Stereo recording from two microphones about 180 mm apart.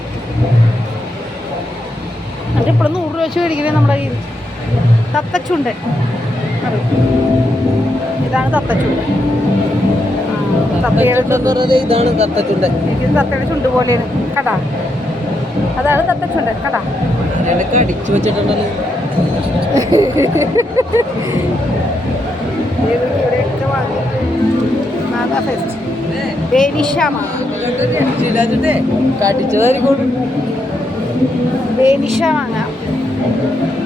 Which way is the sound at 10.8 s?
10° right (ahead or behind).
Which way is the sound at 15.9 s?
10° right (ahead or behind).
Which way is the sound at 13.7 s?
20° right (ahead or behind).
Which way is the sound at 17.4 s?
40° right (ahead or behind).